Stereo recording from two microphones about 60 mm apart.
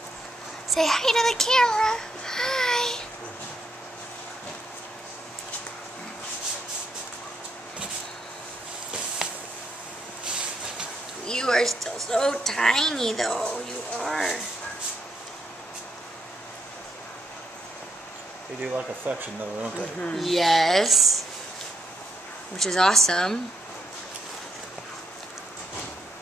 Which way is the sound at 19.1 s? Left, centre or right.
Right.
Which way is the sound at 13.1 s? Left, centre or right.
Centre.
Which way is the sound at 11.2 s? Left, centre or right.
Centre.